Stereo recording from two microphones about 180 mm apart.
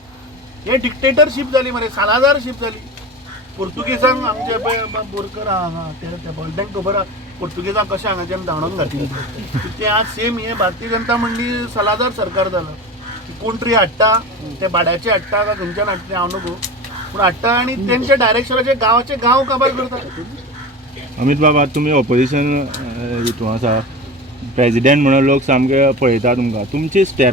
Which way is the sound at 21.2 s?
45° right (ahead or behind).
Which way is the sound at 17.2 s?
15° right (ahead or behind).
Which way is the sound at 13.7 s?
20° right (ahead or behind).